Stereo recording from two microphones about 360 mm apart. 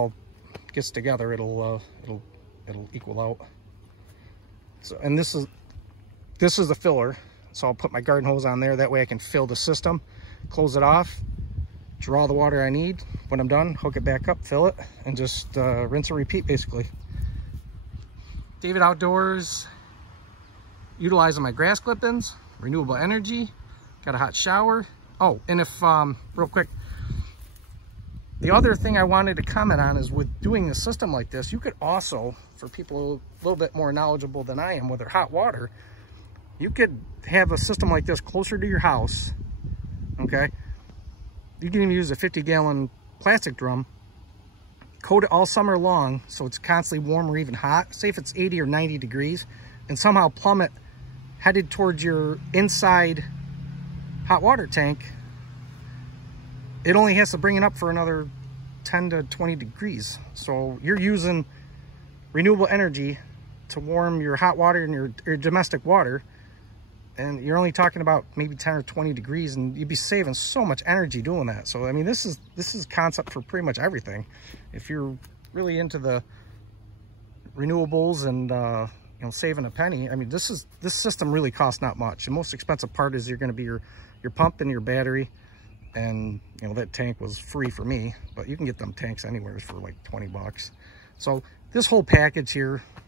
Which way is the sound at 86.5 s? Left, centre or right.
Centre.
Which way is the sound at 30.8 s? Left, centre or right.
Centre.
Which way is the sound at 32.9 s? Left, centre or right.
Right.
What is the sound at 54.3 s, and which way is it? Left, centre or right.
Speech, centre.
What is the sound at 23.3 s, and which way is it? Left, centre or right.
Speech, centre.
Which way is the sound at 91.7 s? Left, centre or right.
Centre.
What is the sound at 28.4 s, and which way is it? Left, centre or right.
Speech, centre.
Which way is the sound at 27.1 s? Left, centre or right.
Centre.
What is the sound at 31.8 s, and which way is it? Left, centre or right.
Speech, centre.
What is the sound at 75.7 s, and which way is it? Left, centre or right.
Speech, right.